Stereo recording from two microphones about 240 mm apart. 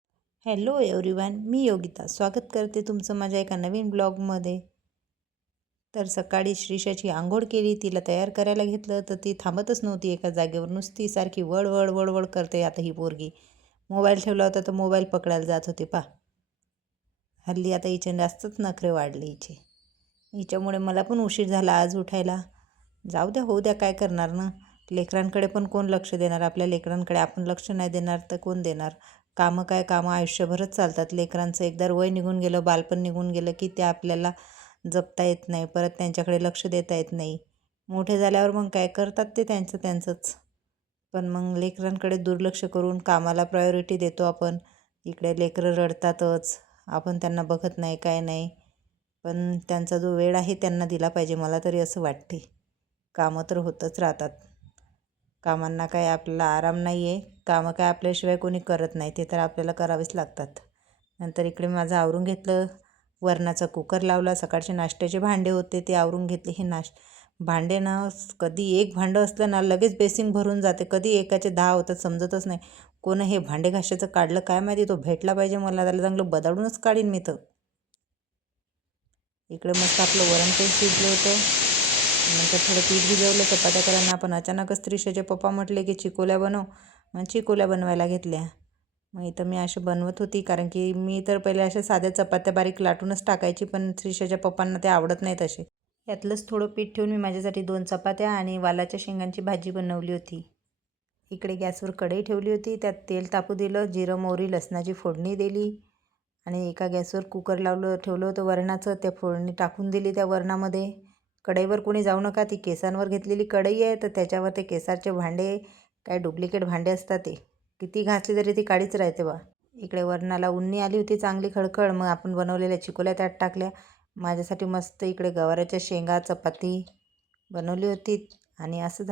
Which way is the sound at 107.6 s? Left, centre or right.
Centre.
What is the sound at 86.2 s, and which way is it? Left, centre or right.
Speech, right.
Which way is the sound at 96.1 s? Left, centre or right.
Centre.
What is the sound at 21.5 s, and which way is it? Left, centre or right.
Speech, right.